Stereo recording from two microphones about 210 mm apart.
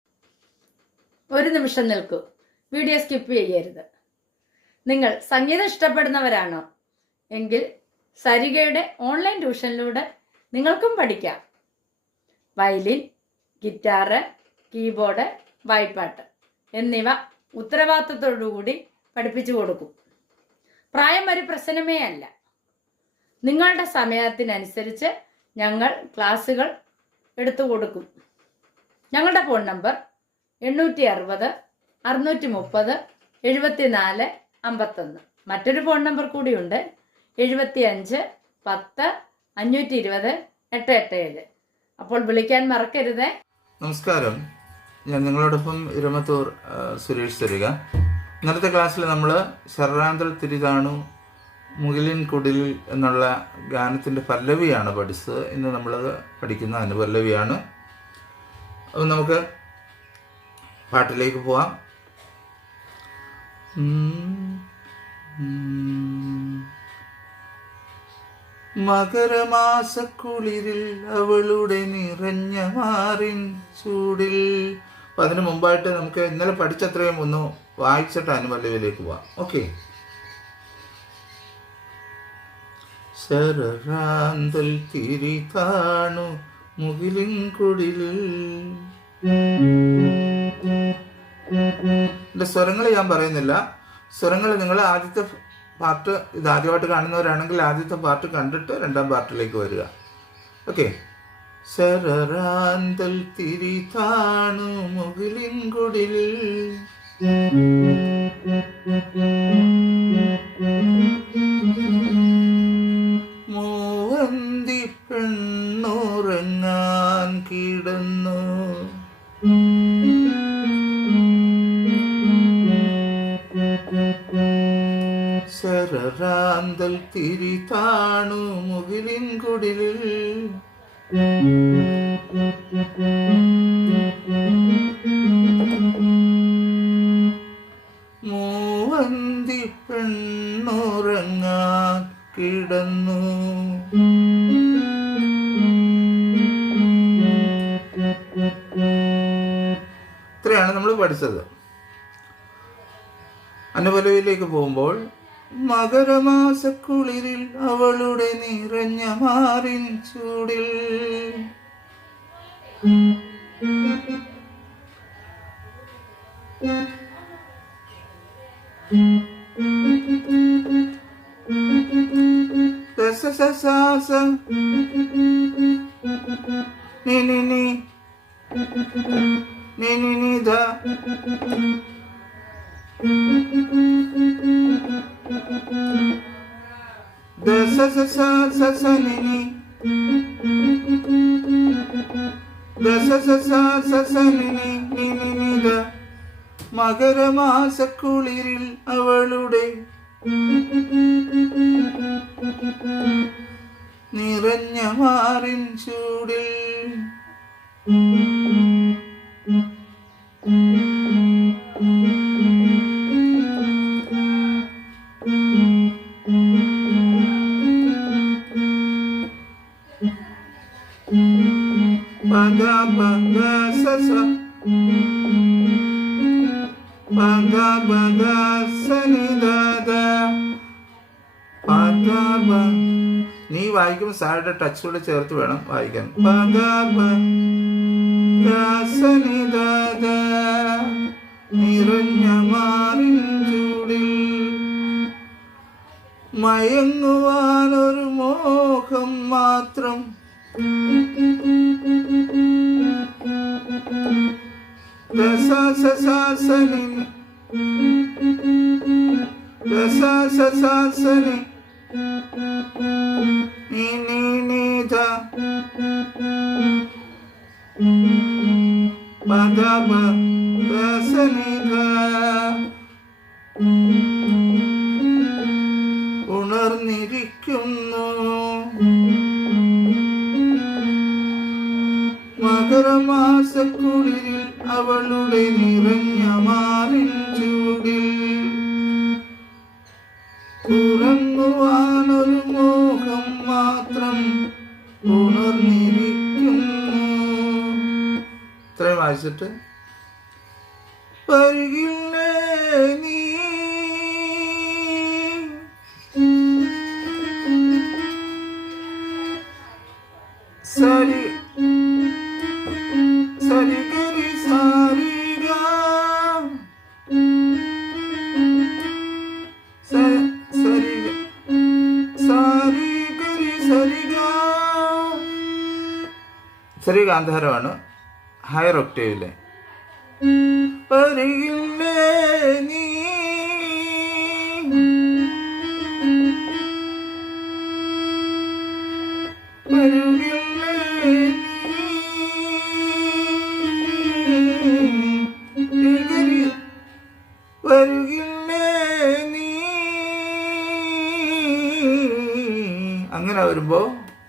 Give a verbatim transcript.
ഒരു നിമിഷം നിൽക്കൂ, വീഡിയോ സ്കിപ്പ് ചെയ്യരുത്. നിങ്ങൾ സംഗീതം ഇഷ്ടപ്പെടുന്നവരാണോ എങ്കിൽ സരിഗയുടെ ഓൺലൈൻ ട്യൂഷനിലൂടെ നിങ്ങൾക്കും പഠിക്കാം. വയലിൻ, ഗിറ്റാറ്, കീബോർഡ്, വായ്പ്പാട്ട് എന്നിവ ഉത്തരവാദിത്തത്തോടുകൂടി പഠിപ്പിച്ചു കൊടുക്കും. പ്രായം ഒരു പ്രശ്നമേ അല്ല. നിങ്ങളുടെ സമയത്തിനനുസരിച്ച് ഞങ്ങൾ ക്ലാസ്സുകൾ എടുത്തു കൊടുക്കും. ഞങ്ങളുടെ ഫോൺ നമ്പർ എണ്ണൂറ്റി അറുപത് അറുന്നൂറ്റി മുപ്പത് എഴുപത്തിനാല് അമ്പത്തൊന്ന്. മറ്റൊരു ഫോൺ നമ്പർ കൂടിയുണ്ട്, എഴുപത്തി അഞ്ച് പത്ത് അഞ്ഞൂറ്റി ഇരുപത് എട്ട് എട്ട് ഏഴ്. അപ്പോൾ വിളിക്കാൻ മറക്കരുത്. നമസ്കാരം, ഞാൻ നിങ്ങളോടൊപ്പം ഇരമത്തൂർ സുരേഷ് സരിക. ഇന്നലത്തെ ക്ലാസ്സിൽ നമ്മൾ ശരണാന്തര തിരിതാണു മുകിലിൻ കുടിലിൽ എന്നുള്ള ഗാനത്തിൻ്റെ പല്ലവിയാണ് പഠിച്ചത്. ഇന്ന് നമ്മളത് പഠിക്കുന്ന അനുപല്ലവിയാണ്. അപ്പം നമുക്ക് പാട്ടിലേക്ക് പോവാം. മകരമാസക്കുളിരിൽ അവളുടെ നിറഞ്ഞ മാറിൻ ചൂടിൽ. അപ്പം അതിന് മുമ്പായിട്ട് നമുക്ക് ഇന്നലെ പഠിച്ചത്രയും ഒന്ന് വായിച്ചിട്ട് അനുപല്ലവിയിലേക്ക് പോവാം. ഓക്കെ. ശരണാന്തൽ തിരിതാണു മുകിലിൻ കുടിലിൽ. എൻ്റെ സ്വരങ്ങൾ ഞാൻ പറയുന്നില്ല. സ്വരങ്ങൾ നിങ്ങൾ ആദ്യത്തെ പാർട്ട്, ഇത് ആദ്യമായിട്ട് കാണുന്നവരാണെങ്കിൽ ആദ്യത്തെ പാർട്ട് കണ്ടിട്ട് രണ്ടാം പാർട്ടിലേക്ക് വരിക. ഓക്കെ. ശരണാന്തൽ തിരിതാണു മുകിലിൻ കുടിലിൽ. മൂവന്തി പെണ്ണുറങ്ങാൻ കിടന്നു. ശരണാന്തൽ തിരിതാണു മുകിലിൻ കുടിലിൽ. മൂവന്തി പെണ്ണുറങ്ങാൻ കിടന്നു. ഇത്രയാണ് നമ്മൾ പഠിച്ചത്. അനുപല്ലവിയിലേക്ക് പോകുമ്പോൾ മകരമാസക്കുളിരിൽ അവളുടെ നിറഞ്ഞ മാറിൻ ചൂടിൽ. द स स स स स नि नि द स स स स स नि नि नि नि नि द മകരമാസക്കുളിരിൽ അവളുടെ നിറഞ്ഞ മാറിൻ ചൂടിൽ പദ പദ സ സ പദ പദ സ നി ദ ദ പദ പ നീ വായിക്കുമ്പോൾ സായുടെ ടച്ച് കൂടെ ചേർത്ത് വേണം വായിക്കാൻ. പദ പദ സ നി ദ ദ നിറഞ്ഞ മാറിൻ ചൂടിൽ മയങ്ങുവാനൊരു മോഹം മാത്രം द स स स स नि द स स स स नि नि नि नि ध प द प द स नि ध ഉണർന്നിരിക്കുന്നു മകരമാസക്കുളിരിൽ അവളുടെ നിറഞ്ഞ മാറിൻ ചൂടിൽ ഉറങ്ങുവാനൊരു മോഹം മാത്രം ഉണർന്നിരിക്കുന്നു. ഇത്രയും വായിച്ചിട്ട് പരികില്ലേ നീ സരി സരി ഗരി സാരി ഗ സരി സാരി ഗരി സരി ഗ സരി ഗാന്ധാരമാണ് ഹയർ ഒക്ടേവിലെ. പരികില്ലേ നീ പരികില്ലേ വരുകില്ലേ നീ. അങ്ങനെ വരുമ്പോ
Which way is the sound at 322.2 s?
15° left (ahead or behind).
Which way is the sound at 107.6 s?
40° right (ahead or behind).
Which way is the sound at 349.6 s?
10° left (ahead or behind).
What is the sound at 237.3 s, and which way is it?
Music, 30° left (ahead or behind).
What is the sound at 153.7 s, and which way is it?
Mantra, 15° left (ahead or behind).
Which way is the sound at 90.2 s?
35° right (ahead or behind).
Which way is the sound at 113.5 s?
20° left (ahead or behind).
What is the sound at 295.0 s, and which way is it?
Music, 20° left (ahead or behind).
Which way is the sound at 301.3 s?
15° left (ahead or behind).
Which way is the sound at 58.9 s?
20° left (ahead or behind).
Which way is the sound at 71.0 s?
15° left (ahead or behind).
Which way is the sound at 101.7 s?
15° left (ahead or behind).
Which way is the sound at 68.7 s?
20° left (ahead or behind).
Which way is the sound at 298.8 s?
15° left (ahead or behind).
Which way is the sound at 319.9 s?
10° left (ahead or behind).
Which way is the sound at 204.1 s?
20° left (ahead or behind).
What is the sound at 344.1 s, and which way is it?
Music, 10° left (ahead or behind).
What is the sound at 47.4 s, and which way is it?
A man's voice, 10° left (ahead or behind).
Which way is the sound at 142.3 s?
15° left (ahead or behind).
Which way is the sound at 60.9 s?
15° left (ahead or behind).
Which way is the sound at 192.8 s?
15° left (ahead or behind).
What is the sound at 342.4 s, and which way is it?
Music, 10° left (ahead or behind).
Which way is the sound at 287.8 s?
20° left (ahead or behind).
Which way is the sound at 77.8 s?
15° left (ahead or behind).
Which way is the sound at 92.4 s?
20° left (ahead or behind).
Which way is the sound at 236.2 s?
15° left (ahead or behind).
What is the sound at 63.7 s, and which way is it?
Music, 20° left (ahead or behind).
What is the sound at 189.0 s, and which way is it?
Music, 15° left (ahead or behind).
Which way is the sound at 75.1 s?
20° left (ahead or behind).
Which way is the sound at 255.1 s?
15° left (ahead or behind).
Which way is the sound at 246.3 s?
15° left (ahead or behind).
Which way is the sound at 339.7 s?
10° left (ahead or behind).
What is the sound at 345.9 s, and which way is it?
Music, 10° left (ahead or behind).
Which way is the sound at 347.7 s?
15° left (ahead or behind).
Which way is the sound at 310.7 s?
15° left (ahead or behind).